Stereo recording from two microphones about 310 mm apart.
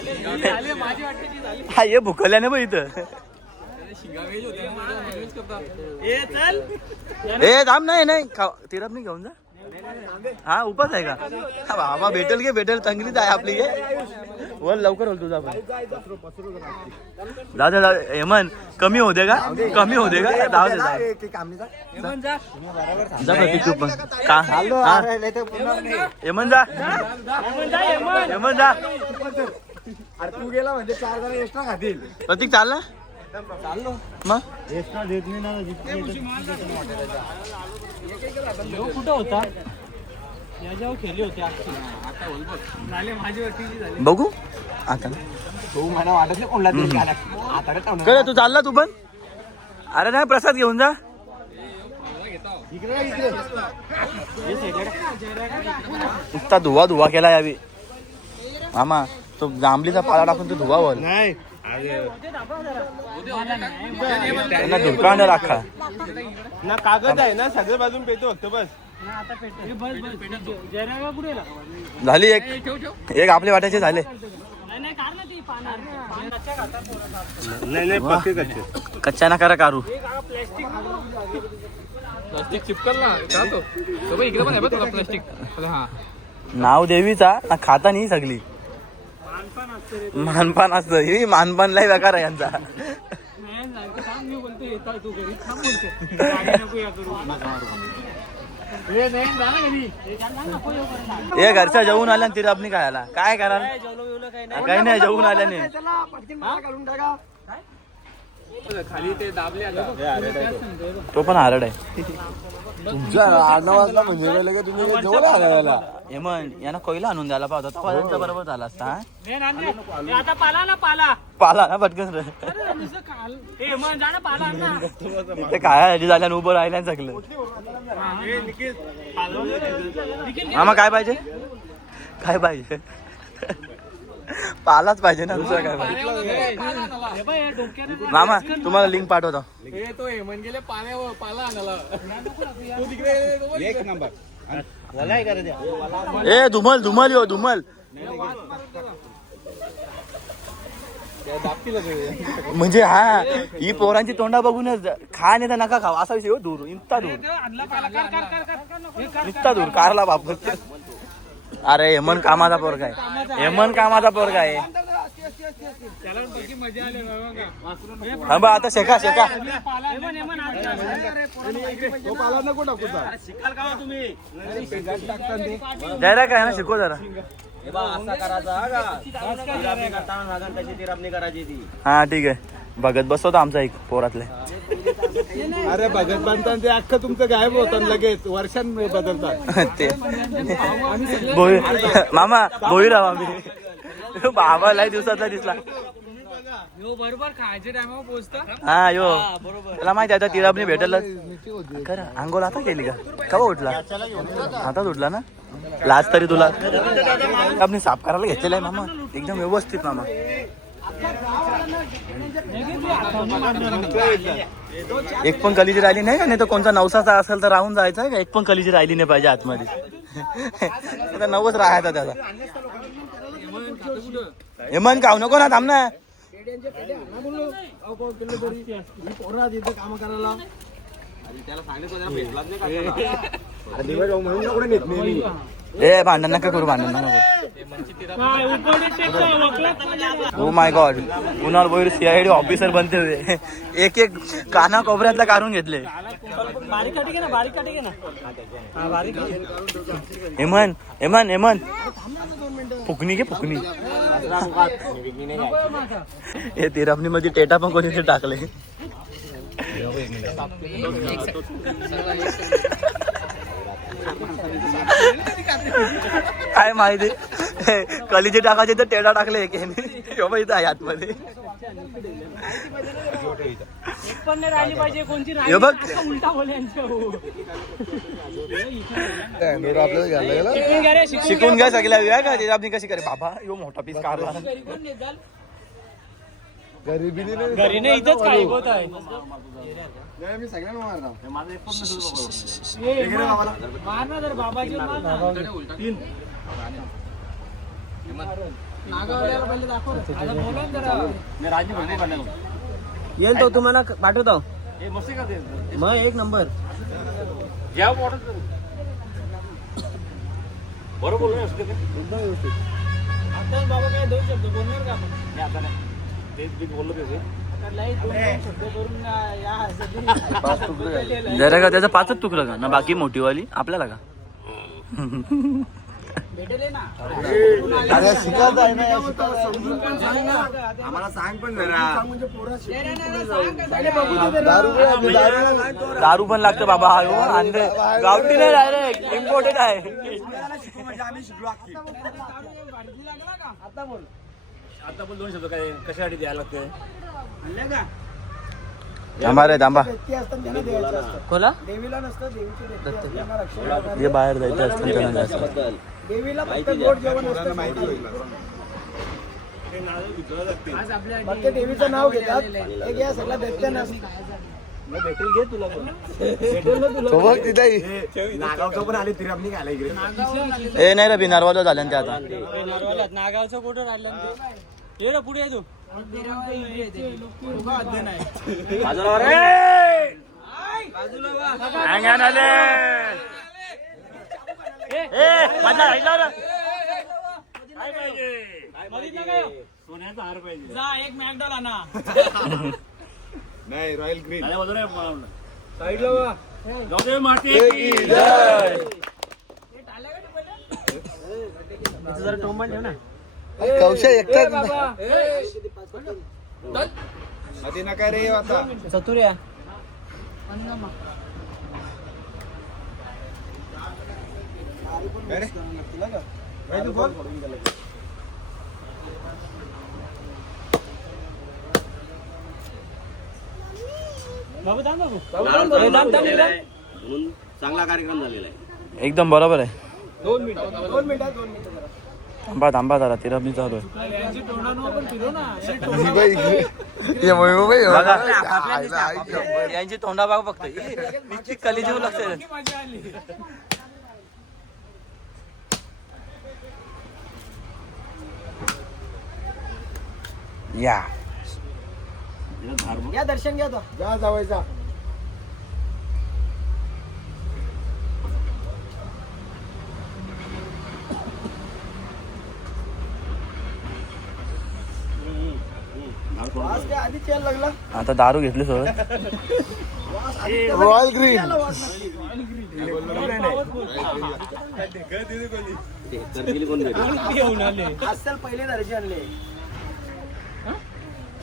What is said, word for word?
हा ये भुकल्याने बघ इथं ए थांब नाही नाही तिरप नाही घेऊन जा हा उपास आहे का हा बाबा भेटेल घे भेटेल चांगलीच आहे आपली घे वर लवकर होल तुझा पण दादा हेमन कमी होते का कमी होते का जाऊ दे जा प्रतीक तू पण का हेमन जा हेमन जा अरे तू गेला म्हणजे चार जण एक्स्ट्रा खातील प्रतीक चालला चाललो मग एक्स्ट्रा देत नाही ना कुठं होता याच्यावर खेळली होती आता झाले माझी वाटीची झाली बघू आता तो मला वाटत नाही कोणला तरी आता काय तू चालला तू पण अरे नाही प्रसाद घेऊन जा नुसता धुवा धुवा केला यावी मामा तो जांभलीचा पाला टाकून तो धुवा बोल नाही त्यांना धुरकांड राखा ना कागद आहे ना सगळ्या बाजून पेतो फक्त बस झाली एक एक आपले वाटायचे झाले नाही नाही पक्के कच्चे कच्चा ना करा कारू प्लास्टिक चिपकल ना इकडे पण आहे बघ प्लास्टिक हा नाव देवीचा ना खाता नाही सगळी मानपान असतं ही मानपान लाई बेकार आहे यांचा हे घरच्या जेवून आल्या तिथे आपण काय आला काय कराल काही नाही जेवून आल्याने खाली ते दाबले तो पण हारड आहे तुमच्या आठ वाजता म्हणजे का तुम्ही जवळ आला हेमन यांना कोयला आणून द्यायला पाहता बरोबर झाला असता पाला ना पाला पाला ना पटकन ते काय झाल्या उभं राहिल्या सगळं मामा काय पाहिजे काय पाहिजे पालाच पाहिजे ना दुसरं काय पाहिजे मामा तुम्हाला लिंक पाठवतो ए धुमल धुमल यो धुमल म्हणजे हा ही पोरांची तोंडा बघूनच खा नाही तर नका खाव असा विषय दूर इतका दूर इतका दूर कारला बाप अरे हेमन कामाचा पोरगा आहे हेमन कामाचा पोरगा आहे हा बा आता शेका शेका जरा काय ना शिकव जरा हा ठीक आहे भगत बसवतो आमचा एक पोरातले अरे भगत बांधताना ते अख्खं तुमचं गायब होतं लगेच वर्षान बदलतात ते मामा भोईराव आम्ही बाबा लय दिवसातला दिसला बरोबर खायच्या टायमावर पोहोचतो हा यो त्याला माहिती आहे तिराबनी भेटल खरं आंघोळ आता केली का कवा उठला आताच उठला ना लाज तरी तुला आपण साफ करायला घेतलेला आहे मामा एकदम व्यवस्थित मामा एक पण कलिजी राहिली नाही का नाही तर कोणता नवसाचा असेल तर राहून जायचा आहे का एक पण कलिजी राहिली नाही पाहिजे आतमध्ये आता नवस राहायचा त्याला हेमन खाऊ नको ना थांब ना ए भांडण नका करू भांडण नका oh my God Kunal Boir CID officer बनते हुए एक एक काना कोपऱ्यातला काढून घेतले हेमन हेमन हेमन फुकणी घे फुकणी हे तिरापणी मध्ये टेटा पण कोणीतरी टाकले काय माहिती कलीचे टाकायचे तर टेडा टाकले इथं आहे आतमध्ये. शिकून घ्या सगळ्या का आपण कशी करे बाबा यो मोठा पीस काढला गरीबी घरी नाही इथंच काय होत आहे. मी सगळ्यांना मारणार मारणार बाबाजी तीन नागावल्याला पहिले दाखव आता बोला जरा मी राजी भरणे बनलो येईल तो तुम्हाला पाठवतो हे मस्त का ते मग एक नंबर घ्या मॉडेल बरोबर बोलले असते का एकदम व्यवस्थित. आता बाबा काय दोन शब्द बोलणार का आपण नाही आता नाही तेच बी बोललो ते आता लई दोन शब्द करून या पाच तुकडे जरा का त्याचा पाचच तुकडा का ना बाकी मोठी वाली आपल्याला का भेटले ना अरे शिकायचं आहे ना आम्हाला सांग पण जरा दारू पण लागतं बाबा अंडे गावठी नाही डायरेक्ट इम्पोर्टेड आहे. आता बोल आता बोल दोन शब्द काय कशासाठी द्यायला लागते थांबा रे थांबा कोला देवीला नसतं देवीचे जे बाहेर जायचं असतं त्यांना जायचं देवीला फक्त गोड जेवण असतं माहिती फक्त देवीचं नाव घेतात एक या सगळा भेटते ना भेटेल घे तुला भेटेल ना तुला बघ तिथे नागावचं पण आले तिरापणी घाला इकडे ए नाही रे बिनारवाला झालं ते आता बिनारवाल्यात नागावचं कुठं राहिलं ये रे पुढे येतो सोन्याचा हार पाहिजे जा एक मॅकडॉल आणा नाही रॉयल ग्रीन साईडला वा जाऊ दे माती जरा टोमॅटो ठेव ना कौशा एकटाच आधी नका रे आता चतुर्या चांगला कार्यक्रम झालेला आहे एकदम बरोबर आहे. दोन मिनिटं दोन मिनिटं दोन मिनिटं थांबा थांबा जरा तिरपणी चालू आहे यांची तोंडा बाग फक्त कली जेव लागते या या दर्शन घ्या जा जावायचा आता दारू घेतली सोबत रॉयल ग्रीन पहिले दर्जे आणले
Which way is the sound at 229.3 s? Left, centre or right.
Left.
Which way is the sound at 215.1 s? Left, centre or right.
Centre.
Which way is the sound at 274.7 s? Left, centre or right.
Left.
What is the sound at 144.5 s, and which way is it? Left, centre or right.
Speech, left.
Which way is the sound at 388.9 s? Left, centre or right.
Right.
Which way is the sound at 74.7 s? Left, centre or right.
Left.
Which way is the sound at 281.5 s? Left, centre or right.
Centre.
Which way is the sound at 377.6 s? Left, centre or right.
Left.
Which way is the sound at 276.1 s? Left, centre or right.
Left.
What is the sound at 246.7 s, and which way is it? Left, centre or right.
Speech, left.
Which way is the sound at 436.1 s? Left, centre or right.
Left.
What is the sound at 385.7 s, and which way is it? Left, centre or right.
A man's voice, centre.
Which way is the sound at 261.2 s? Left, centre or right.
Left.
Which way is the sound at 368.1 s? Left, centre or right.
Right.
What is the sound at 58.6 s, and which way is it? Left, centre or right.
A man's voice, centre.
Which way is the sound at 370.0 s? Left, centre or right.
Left.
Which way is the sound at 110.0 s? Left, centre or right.
Centre.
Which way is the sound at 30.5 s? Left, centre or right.
Centre.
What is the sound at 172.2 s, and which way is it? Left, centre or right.
Speech, centre.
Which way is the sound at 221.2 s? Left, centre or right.
Centre.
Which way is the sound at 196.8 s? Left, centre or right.
Left.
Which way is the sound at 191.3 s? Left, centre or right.
Centre.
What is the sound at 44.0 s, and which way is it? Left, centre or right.
Speech, centre.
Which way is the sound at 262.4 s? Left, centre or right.
Centre.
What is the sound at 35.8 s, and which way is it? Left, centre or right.
Speech, left.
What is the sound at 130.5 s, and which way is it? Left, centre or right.
Speech, centre.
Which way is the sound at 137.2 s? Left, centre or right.
Left.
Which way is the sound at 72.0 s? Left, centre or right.
Centre.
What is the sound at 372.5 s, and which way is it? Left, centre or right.
A man's voice, centre.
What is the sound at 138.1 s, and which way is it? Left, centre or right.
Speech, centre.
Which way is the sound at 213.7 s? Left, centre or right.
Centre.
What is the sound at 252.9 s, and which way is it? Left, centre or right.
Speech, centre.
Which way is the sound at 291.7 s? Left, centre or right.
Centre.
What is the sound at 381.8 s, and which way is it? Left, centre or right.
A man's voice, centre.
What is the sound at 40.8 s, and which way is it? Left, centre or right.
Speech, centre.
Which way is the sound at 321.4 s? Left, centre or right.
Centre.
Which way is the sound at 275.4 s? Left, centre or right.
Centre.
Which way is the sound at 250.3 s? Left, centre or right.
Centre.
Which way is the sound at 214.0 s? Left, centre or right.
Left.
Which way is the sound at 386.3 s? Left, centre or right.
Left.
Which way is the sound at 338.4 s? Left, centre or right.
Centre.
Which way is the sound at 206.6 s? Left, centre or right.
Left.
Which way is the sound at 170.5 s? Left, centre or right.
Left.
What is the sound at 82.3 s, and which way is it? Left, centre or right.
Speech, left.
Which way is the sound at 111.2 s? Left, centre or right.
Centre.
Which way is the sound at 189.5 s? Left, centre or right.
Centre.